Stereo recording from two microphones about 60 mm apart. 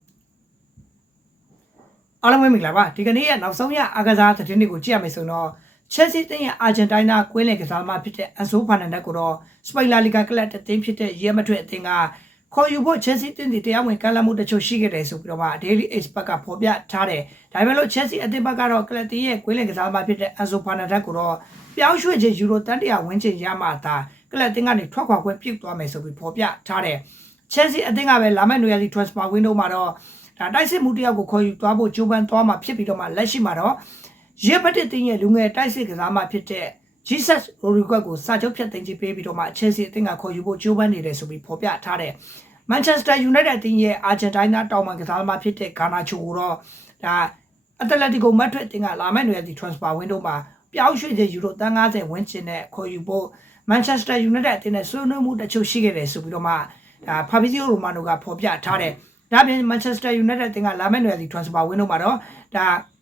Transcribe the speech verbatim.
အားလုံးပဲမင်္ဂလာပါဒီကနေ့ရနောက်ဆုံးရအားကစားသတင်းတွေကိုကြည့်ရမယ်ဆိုတော့ Chelsea တင်းရဲ့ Argentina ကွင်းလယ်ကစားသမားဖြစ်တဲ့ Enzo Fernandez ကိုတော့ Spain La Liga ကလပ်အသင်းဖြစ်တဲ့ Real Madrid အသင်းကခေါ်ယူဖို့ Chelsea တင်းတွေတရားဝင်ကမ်းလှမ်းမှုတချို့ရှိခဲ့တယ်ဆိုပြီးတော့မှ Daily Express ကဖော်ပြထားတယ်ဒါပေမဲ့လို့ Chelsea အသင်းဘက်ကတော့ကလပ်တင်းရဲ့ကွင်းလယ်ကစားသမားဖြစ်တဲ့ Enzo Fernandez ကိုတော့ပြောင်းရွှေ့ခြင်းယူရိုတန်တရာဝန်းကျင်ရမှသာကလပ်တင်းကနေထွက်ခွာခွင့်ပြုသွားမယ်ဆိုပြီးဖော်ပြထားတယ် Chelsea အသင်းကပဲလာမယ့်နွေရာသီ transfer window မှာတော့ဒါတိုက်စစ်မှုတယောက်ကိုခေါ်ယူသွားဖို့ကြိုးပမ်းသွားမှာဖြစ်ပြီးတော့မှလက်ရှိမှာတော့ရေပတစ်တင်းရဲ့လူငယ်တိုက်စစ်ကစားမှဖြစ်တဲ့ Jesus Rodriguez ကိုစာချုပ်ဖြတ်သိမ်းခြင်းပေးပြီးတော့မှ Chelsea အသင်းကခေါ်ယူဖို့ကြိုးပမ်းနေတယ်ဆိုပြီးဖော်ပြထားတယ် Manchester United အသင်းရဲ့ Argentina တောင်ပံကစားသမားဖြစ်တဲ့ Garnacho ကိုတော့ဒါ Atletico Madrid အသင်းကလာမယ့်နွေရာသီ transfer window မှာပြောင်းရွှေ့ခြင်းယူရိုတန်၅၀ဝန်းကျင်နဲ့ခေါ်ယူဖို့ Manchester United အသင်းနဲ့ဆွေးနွေးမှုတချို့ရှိခဲ့တယ်ဆိုပြီးတော့မှဒါ Fabrizio Romano ကဖော်ပြထားတယ်ဒါပြင် Manchester United အသင်းကလာမယ့်နွေရာသီ transfer window မှာတော့ဒါ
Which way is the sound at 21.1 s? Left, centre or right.
Left.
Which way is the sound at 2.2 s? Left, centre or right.
Left.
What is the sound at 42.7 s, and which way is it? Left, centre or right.
Speech, left.